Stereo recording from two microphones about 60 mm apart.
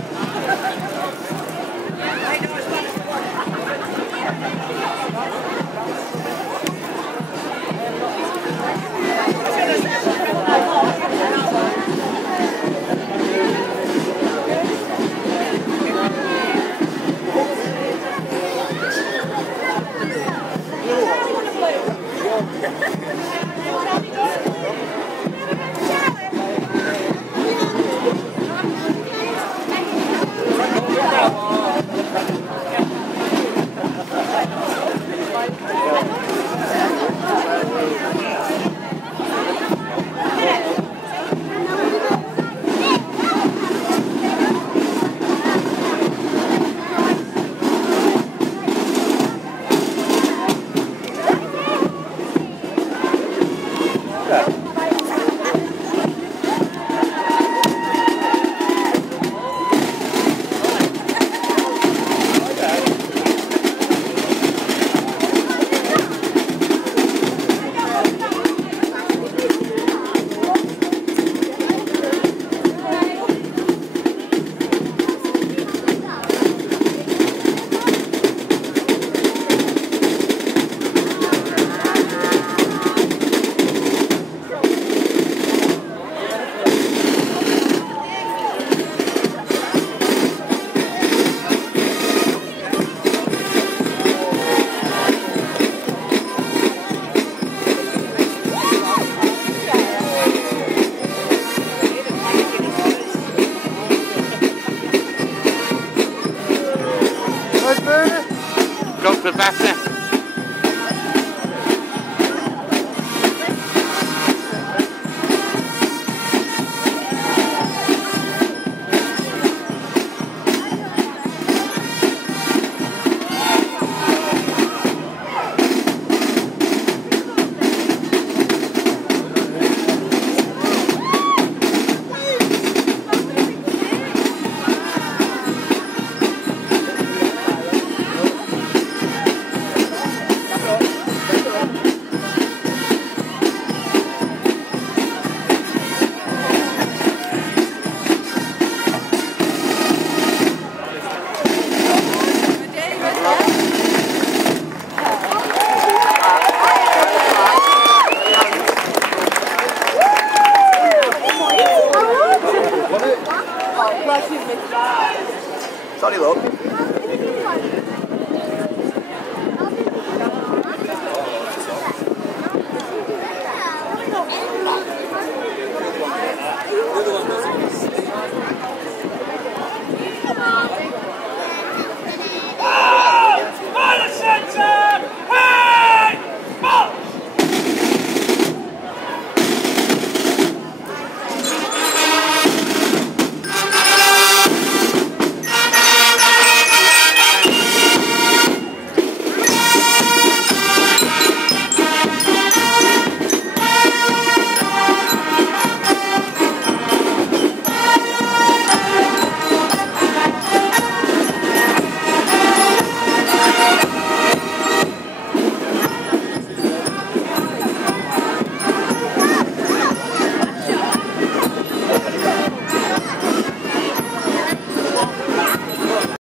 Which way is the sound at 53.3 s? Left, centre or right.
Centre.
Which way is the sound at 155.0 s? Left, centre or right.
Right.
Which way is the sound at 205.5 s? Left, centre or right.
Centre.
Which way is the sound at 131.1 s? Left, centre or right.
Left.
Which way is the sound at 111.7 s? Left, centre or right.
Left.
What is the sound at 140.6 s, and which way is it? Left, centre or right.
Music, left.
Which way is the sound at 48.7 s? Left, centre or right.
Centre.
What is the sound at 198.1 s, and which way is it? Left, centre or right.
Music, centre.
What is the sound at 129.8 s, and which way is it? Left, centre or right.
Music, centre.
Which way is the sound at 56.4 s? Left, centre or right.
Centre.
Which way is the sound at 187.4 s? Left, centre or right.
Centre.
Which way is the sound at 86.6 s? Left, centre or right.
Centre.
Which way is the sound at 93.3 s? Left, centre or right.
Left.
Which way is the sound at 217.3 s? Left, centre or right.
Right.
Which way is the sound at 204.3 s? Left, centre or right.
Centre.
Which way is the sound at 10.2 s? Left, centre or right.
Right.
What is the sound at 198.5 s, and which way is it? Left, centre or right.
Music, right.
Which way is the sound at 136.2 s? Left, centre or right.
Left.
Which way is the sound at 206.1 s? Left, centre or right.
Right.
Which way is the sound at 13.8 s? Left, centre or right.
Centre.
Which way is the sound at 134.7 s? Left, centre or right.
Left.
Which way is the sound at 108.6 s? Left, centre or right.
Centre.